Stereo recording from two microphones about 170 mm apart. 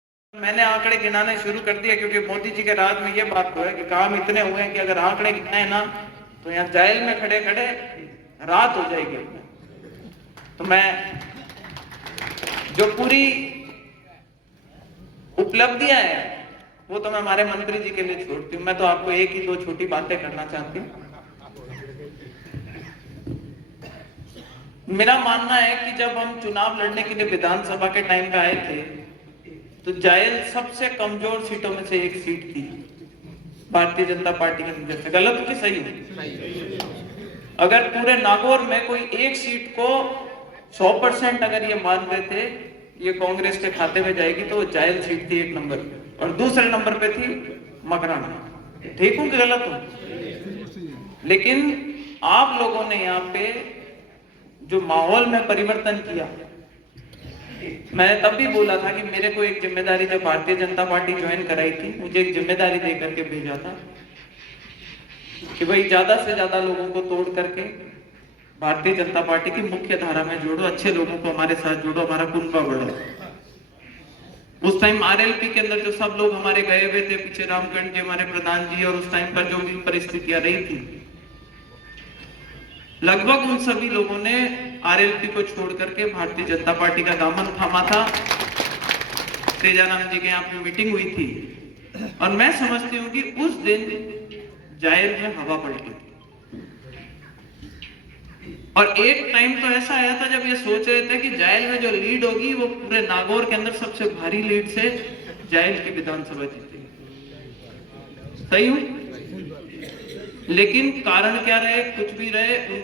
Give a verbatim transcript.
मैंने आंकड़े गिनाने शुरू कर दिया, क्योंकि मोदी जी के राज में ये बात तो है कि काम इतने हुए हैं कि अगर आंकड़े गिनाए ना तो यहाँ जेल में खड़े खड़े रात हो जाएगी अपने। तो मैं जो पूरी उपलब्धियां हैं वो तो मैं हमारे मंत्री जी के लिए छोड़ती हूँ। मैं तो आपको एक ही दो छोटी बातें करना चाहती हूँ। मेरा मानना है कि जब हम चुनाव लड़ने के लिए विधानसभा के टाइम पे आए थे तो जायल सबसे कमजोर सीटों में से एक सीट थी भारतीय जनता पार्टी के नजर से। गलत हो कि सही हो? अगर पूरे नागौर में कोई एक सीट को सौ परसेंट अगर ये मान रहे थे ये कांग्रेस के खाते में जाएगी तो वो जायल सीट थी एक नंबर पे, और दूसरे नंबर पे थी मकराना। ठीक हूं कि गलत हो? लेकिन आप लोगों ने यहाँ पे जो माहौल में परिवर्तन किया, मैंने तब भी बोला था कि मेरे को एक जिम्मेदारी जब भारतीय जनता पार्टी ज्वाइन कराई थी, मुझे एक जिम्मेदारी दे करके भेजा था कि भाई ज्यादा से ज्यादा लोगों को तोड़ करके भारतीय जनता पार्टी की मुख्य धारा में जोड़ो, अच्छे लोगों को हमारे साथ जोड़ो, हमारा कुनबा बढ़ो। उस टाइम आरएलपी के अंदर जो सब लोग हमारे गए हुए थे, पीछे रामकंड जी हमारे प्रधान जी, और उस टाइम पर जो भी परिस्थितियां रही थी, लगभग उन सभी लोगों ने आरएलपी को छोड़ करके भारतीय जनता पार्टी का दामन थामा था। तेजाराम जी के यहाँ पे मीटिंग हुई थी और मैं समझती हूँ कि उस दिन जायल में हवा पलटी थी। और एक टाइम तो ऐसा आया था जब ये सोच रहे थे कि जायल में जो लीड होगी वो पूरे नागौर के अंदर सबसे भारी लीड से जायल की विधानसभा जीतेगी। सही हूँ? लेकिन कारण क्या रहे, कुछ भी रहे,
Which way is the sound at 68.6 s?
35° left (ahead or behind).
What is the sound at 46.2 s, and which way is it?
A man's voice, 35° left (ahead or behind).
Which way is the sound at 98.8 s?
40° left (ahead or behind).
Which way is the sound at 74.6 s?
40° left (ahead or behind).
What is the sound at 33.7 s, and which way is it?
A man's voice, 40° left (ahead or behind).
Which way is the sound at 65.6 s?
35° left (ahead or behind).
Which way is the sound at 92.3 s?
40° left (ahead or behind).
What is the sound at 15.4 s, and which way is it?
A man's voice, 40° left (ahead or behind).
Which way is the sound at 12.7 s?
40° left (ahead or behind).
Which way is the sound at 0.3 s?
35° left (ahead or behind).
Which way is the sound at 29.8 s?
40° left (ahead or behind).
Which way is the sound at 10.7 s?
35° left (ahead or behind).